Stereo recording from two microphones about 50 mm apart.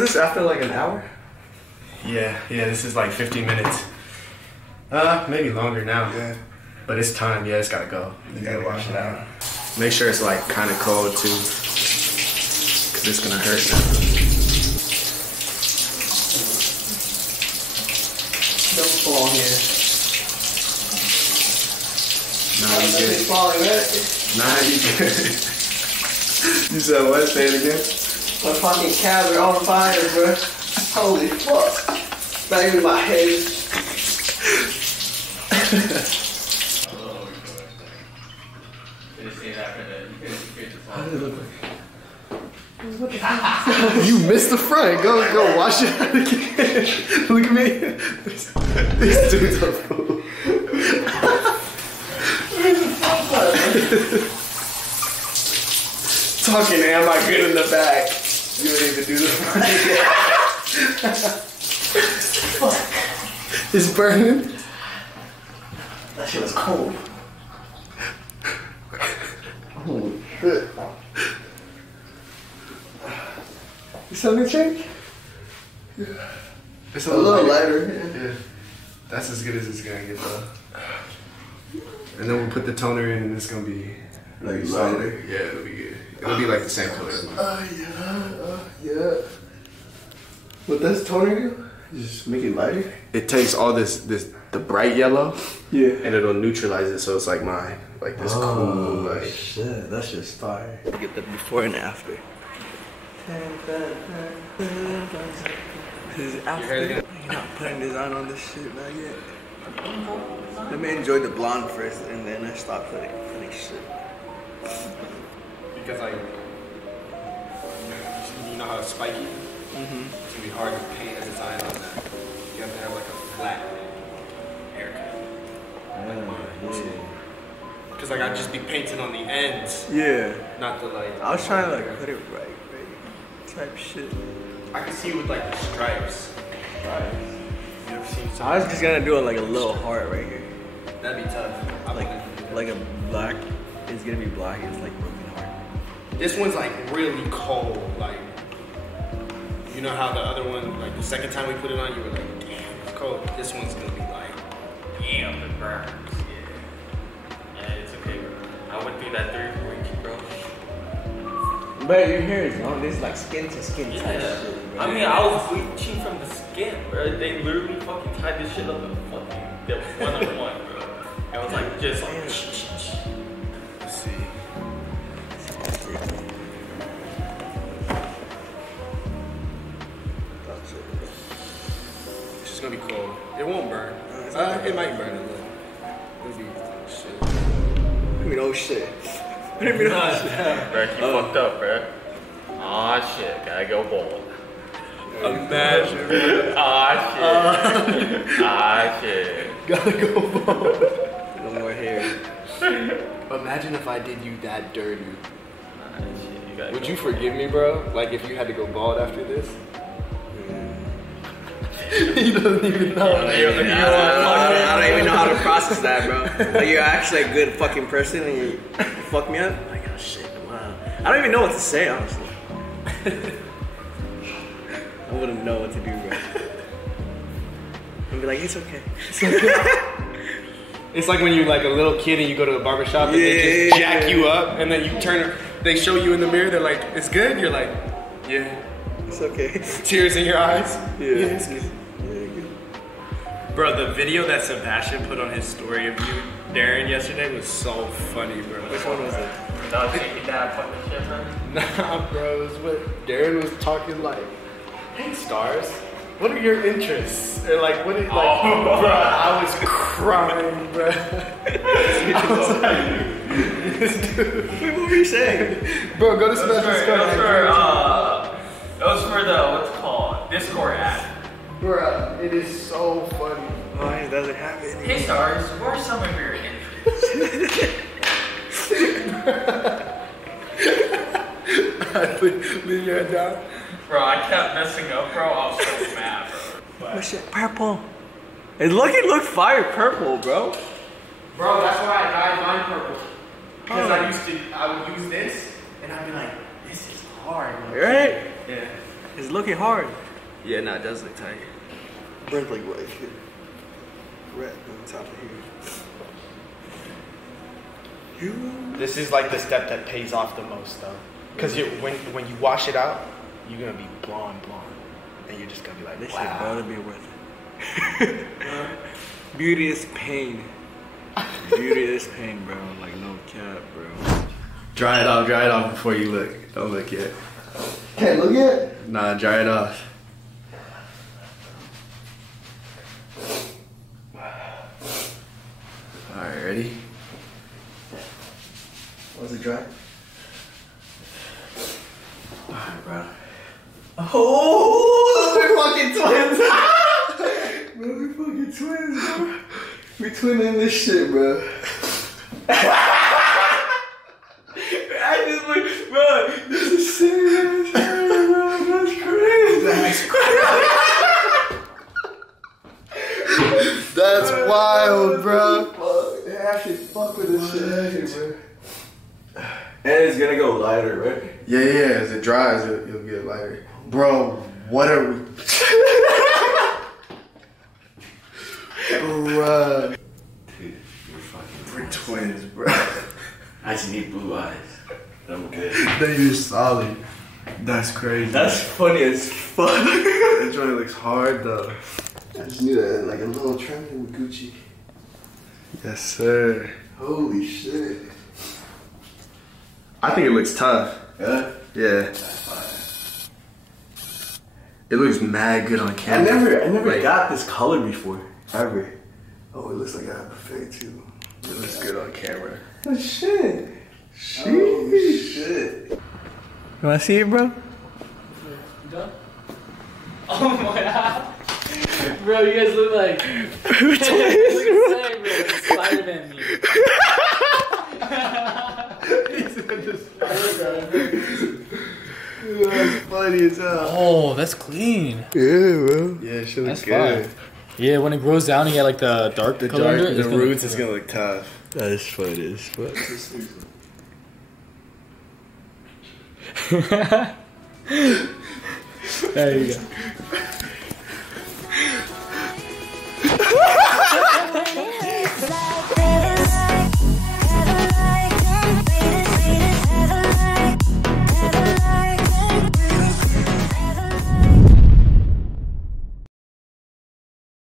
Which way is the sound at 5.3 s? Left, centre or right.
Centre.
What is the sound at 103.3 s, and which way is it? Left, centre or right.
A man's voice, centre.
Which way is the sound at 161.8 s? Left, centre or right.
Centre.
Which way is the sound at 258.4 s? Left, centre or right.
Centre.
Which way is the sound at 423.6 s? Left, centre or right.
Right.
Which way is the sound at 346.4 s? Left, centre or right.
Centre.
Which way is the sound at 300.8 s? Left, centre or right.
Centre.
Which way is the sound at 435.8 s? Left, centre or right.
Left.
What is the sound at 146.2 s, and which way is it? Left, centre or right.
A man's voice, centre.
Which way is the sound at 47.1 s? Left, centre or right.
Centre.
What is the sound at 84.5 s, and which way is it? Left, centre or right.
A man's voice, centre.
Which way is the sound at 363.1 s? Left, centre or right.
Centre.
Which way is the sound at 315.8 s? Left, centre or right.
Centre.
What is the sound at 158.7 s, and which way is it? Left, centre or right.
Music, centre.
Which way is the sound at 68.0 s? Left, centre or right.
Left.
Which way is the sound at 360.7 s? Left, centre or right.
Centre.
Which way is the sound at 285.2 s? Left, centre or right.
Right.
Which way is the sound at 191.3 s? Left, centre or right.
Right.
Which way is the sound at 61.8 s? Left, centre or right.
Centre.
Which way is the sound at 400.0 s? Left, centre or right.
Centre.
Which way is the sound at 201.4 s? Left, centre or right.
Centre.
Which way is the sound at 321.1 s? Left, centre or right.
Left.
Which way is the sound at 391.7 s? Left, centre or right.
Centre.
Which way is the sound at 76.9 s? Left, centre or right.
Centre.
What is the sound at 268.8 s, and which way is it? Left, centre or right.
A man's voice, right.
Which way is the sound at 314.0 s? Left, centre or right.
Left.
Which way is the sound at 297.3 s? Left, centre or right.
Centre.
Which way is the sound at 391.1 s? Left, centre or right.
Centre.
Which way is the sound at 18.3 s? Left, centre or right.
Centre.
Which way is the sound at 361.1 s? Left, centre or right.
Centre.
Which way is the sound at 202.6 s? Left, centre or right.
Centre.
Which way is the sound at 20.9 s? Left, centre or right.
Centre.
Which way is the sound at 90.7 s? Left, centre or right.
Centre.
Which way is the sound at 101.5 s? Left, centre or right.
Centre.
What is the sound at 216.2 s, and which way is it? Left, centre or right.
A man's voice, centre.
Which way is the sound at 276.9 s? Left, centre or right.
Centre.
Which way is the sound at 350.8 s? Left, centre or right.
Centre.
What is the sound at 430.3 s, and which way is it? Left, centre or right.
Speech, left.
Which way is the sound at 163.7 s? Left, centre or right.
Centre.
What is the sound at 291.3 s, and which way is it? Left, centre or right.
A man's voice, right.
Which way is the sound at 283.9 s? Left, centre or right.
Right.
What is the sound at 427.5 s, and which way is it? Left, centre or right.
Snicker, centre.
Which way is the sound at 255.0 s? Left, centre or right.
Centre.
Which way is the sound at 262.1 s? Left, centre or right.
Centre.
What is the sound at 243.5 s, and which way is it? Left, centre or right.
A man's voice, centre.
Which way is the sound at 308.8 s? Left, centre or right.
Left.